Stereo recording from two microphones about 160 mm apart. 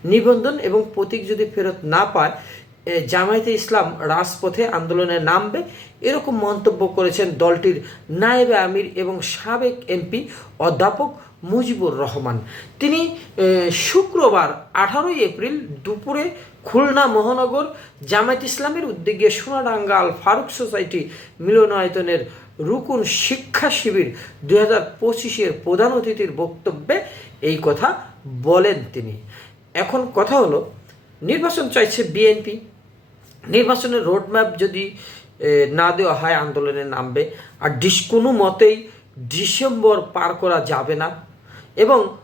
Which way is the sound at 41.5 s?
15° left (ahead or behind).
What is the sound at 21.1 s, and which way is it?
A man's voice, 10° left (ahead or behind).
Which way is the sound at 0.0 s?
15° left (ahead or behind).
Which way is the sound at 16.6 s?
10° left (ahead or behind).